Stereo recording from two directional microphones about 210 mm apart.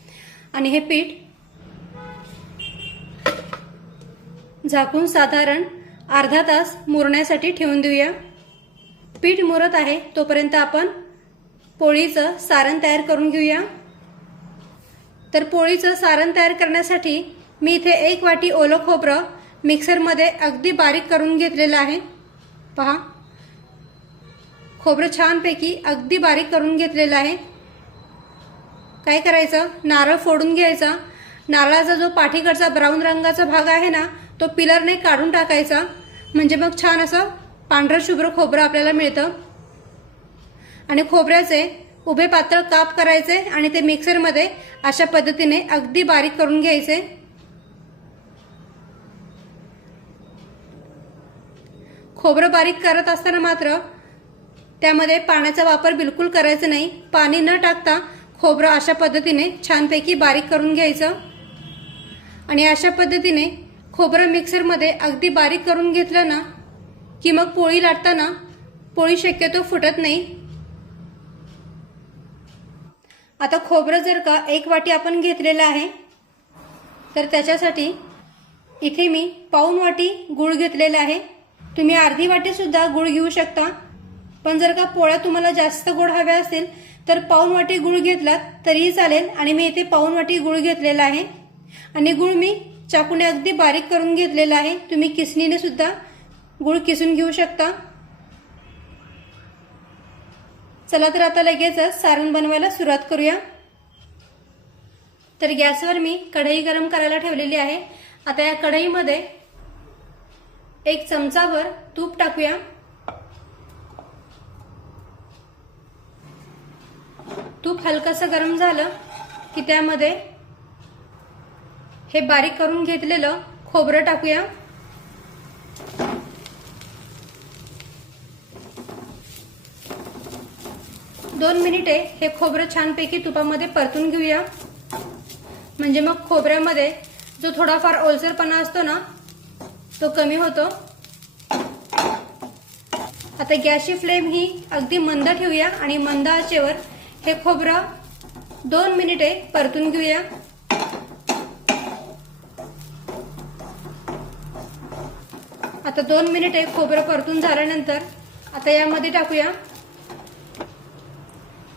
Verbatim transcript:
आणि हे पीठ झाकून साधारण अर्धा तास मुरण्यासाठी ठेवून देऊया। पीठ मुरत आहे तोपर्यंत आपण पोळीचं सारण तयार करून घेऊया। तर पोळीचं सारण तयार करण्यासाठी मी इथे एक वाटी ओलं खोबरं मिक्सरमध्ये अगदी बारीक करून घेतलेलं आहे। पहा, खोबरं छानपैकी अगदी बारीक करून घेतलेलं आहे। काय करायचं, नारळ फोडून घ्यायचा। नारळाचा जो पाठीकडचा ब्राऊन रंगाचा भाग आहे ना तो पिलरने काढून टाकायचा, म्हणजे मग छान असं पांढरं शुभ्र खोबरं आपल्याला मिळतं। आणि खोबऱ्याचे उभे पातळ काप करायचे आणि ते मिक्सरमध्ये अशा पद्धतीने अगदी बारीक करून घ्यायचे। खोबरं बारीक करत असताना मात्र त्यामध्ये पाण्याचा वापर बिलकुल करायचा नाही। पाणी न टाकता खोबरं अशा पद्धतीने छानपैकी बारीक करून घ्यायचं। आणि अशा पद्धतीने खोबरं मिक्सरमध्ये अगदी बारीक करून घेतलं ना की मग पोळी लाटताना पोळी शक्यतो फुटत नाही। आता खोबरं जर का एक वाटी आपण घेतलेलं आहे तर त्याच्यासाठी इथे मी पाऊण वाटी गूळ घेतलेला आहे। तुम्ही अर्धी वाटी सुद्धा गूळ घेऊ शकता, पण जर का पोळ्या तुम्हाला जास्त गोड हव्या असतील तर पाऊण वाटी गूळ घेतलात तरीही चालेल। आणि मी इथे पाऊण वाटी गूळ घेतलेला आहे आणि गूळ मी चाकूने अगदी बारीक करून घेतलेला आहे। तुम्ही किसणीने सुद्धा गूळ किसून घेऊ शकता। चला तर आता लगेचच सारण बनवायला सुरुवात करूया। तर गॅसवर मी कढई गरम करायला ठेवलेली आहे। आता या कढईमध्ये एक चमचाभर तूप टाकूया। तूप हलकसं गरम झालं की त्यामध्ये हे बारीक करून घेतलेलं खोबरं टाकूया। दोन मिनिटे हे खोबरं छानपैकी तुपामध्ये परतून घेऊया, म्हणजे मग खोबऱ्यामध्ये जो थोडाफार ओलसरपणा असतो ना तो कमी होतो। आता गॅसची फ्लेम ही अगदी मंद ठेवूया आणि मंद आचेवर हे खोबरं दोन मिनिटे परतून घेऊया। आता दोन मिनिटे खोबरं परतून झाल्यानंतर आता यामध्ये टाकूया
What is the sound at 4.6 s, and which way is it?
A woman's voice, 45° right (ahead or behind).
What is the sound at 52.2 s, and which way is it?
A woman's voice, 50° right (ahead or behind).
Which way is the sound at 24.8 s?
45° right (ahead or behind).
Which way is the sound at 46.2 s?
50° right (ahead or behind).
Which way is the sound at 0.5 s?
45° right (ahead or behind).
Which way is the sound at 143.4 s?
40° right (ahead or behind).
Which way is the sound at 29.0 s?
50° right (ahead or behind).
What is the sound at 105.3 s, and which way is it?
A woman's voice, 35° right (ahead or behind).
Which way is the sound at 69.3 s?
50° right (ahead or behind).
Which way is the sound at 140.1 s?
45° right (ahead or behind).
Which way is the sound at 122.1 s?
40° right (ahead or behind).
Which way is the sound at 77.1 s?
40° right (ahead or behind).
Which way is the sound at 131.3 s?
40° right (ahead or behind).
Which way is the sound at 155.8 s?
40° right (ahead or behind).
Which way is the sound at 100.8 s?
40° right (ahead or behind).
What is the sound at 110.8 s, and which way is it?
A woman's voice, 35° right (ahead or behind).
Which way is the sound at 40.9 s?
50° right (ahead or behind).